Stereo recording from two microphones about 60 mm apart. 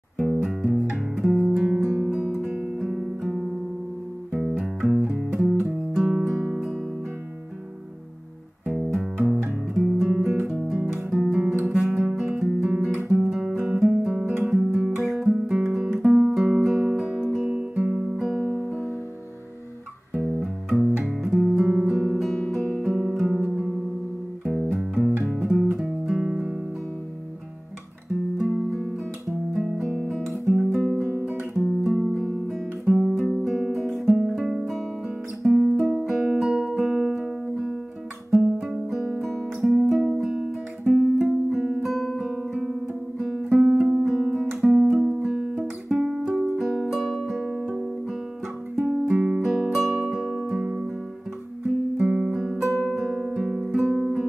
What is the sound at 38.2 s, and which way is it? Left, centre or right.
Music, centre.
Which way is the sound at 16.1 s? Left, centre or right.
Centre.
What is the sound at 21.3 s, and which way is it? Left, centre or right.
Guitar, centre.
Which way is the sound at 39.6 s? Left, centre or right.
Centre.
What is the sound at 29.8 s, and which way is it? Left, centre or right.
Guitar, centre.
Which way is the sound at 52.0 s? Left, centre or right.
Centre.